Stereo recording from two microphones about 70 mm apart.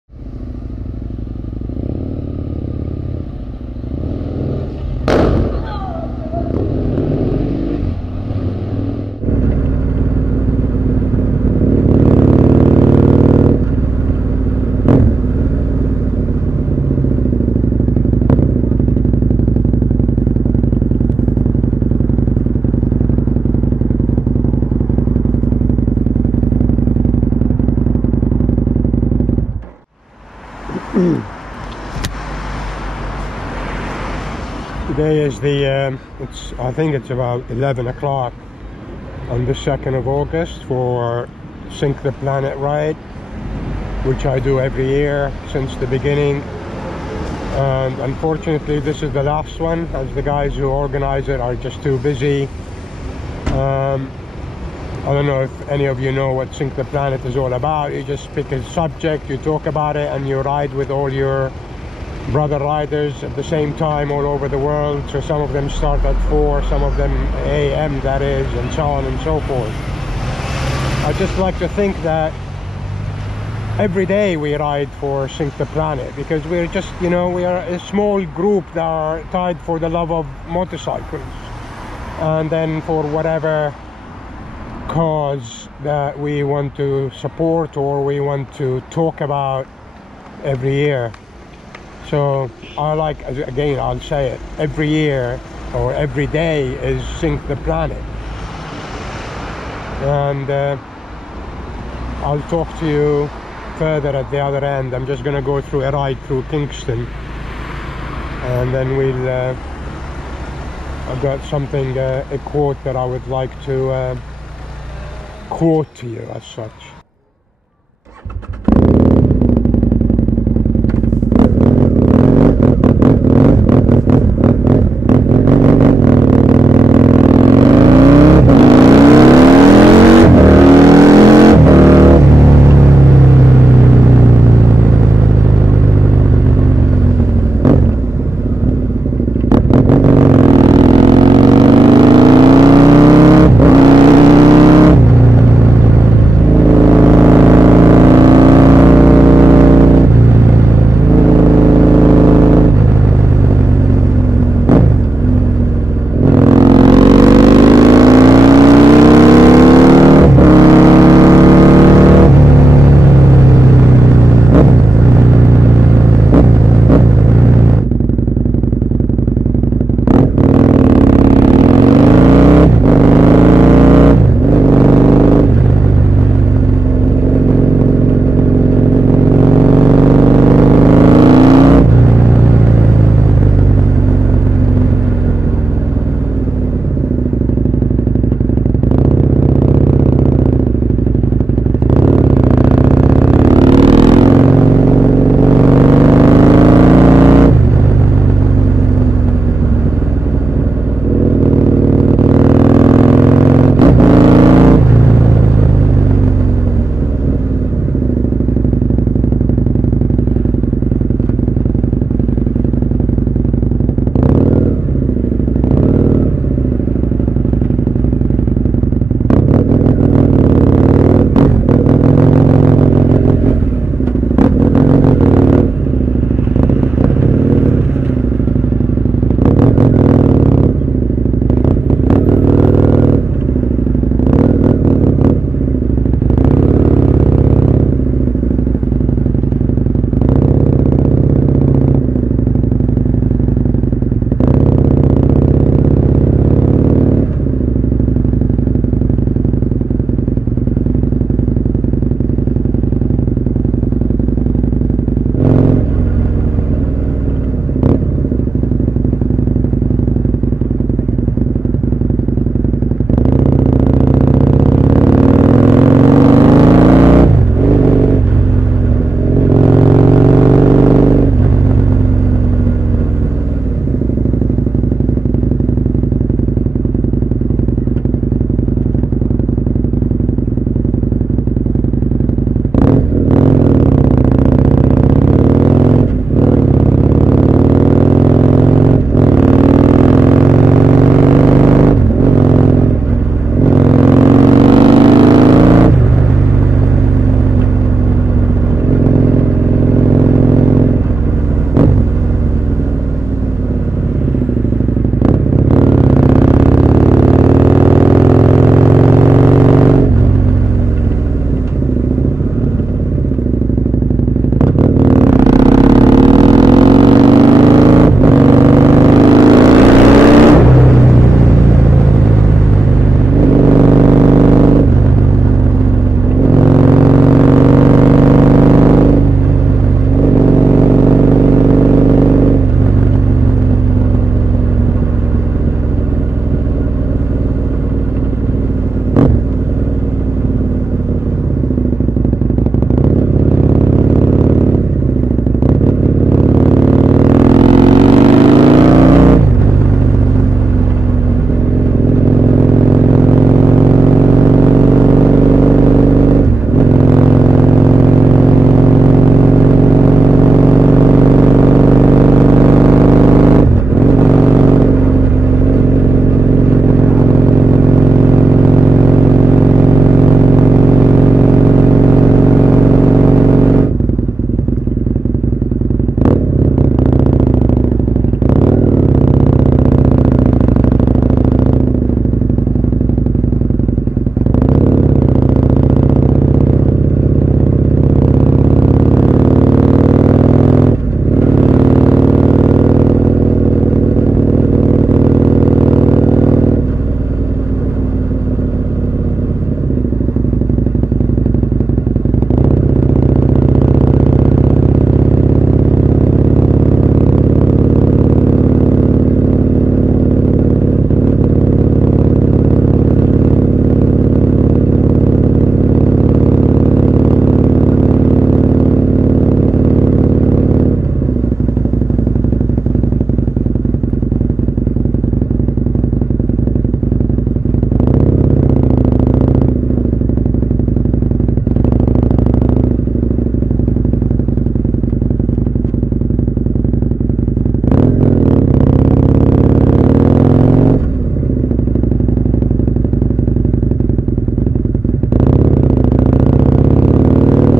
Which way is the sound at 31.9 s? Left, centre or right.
Centre.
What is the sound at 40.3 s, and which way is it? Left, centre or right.
Speech, centre.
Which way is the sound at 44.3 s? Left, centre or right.
Centre.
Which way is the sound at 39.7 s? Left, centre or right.
Centre.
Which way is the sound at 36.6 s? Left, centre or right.
Centre.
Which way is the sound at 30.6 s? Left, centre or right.
Centre.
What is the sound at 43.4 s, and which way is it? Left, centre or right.
Vehicle, centre.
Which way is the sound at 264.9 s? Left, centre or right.
Right.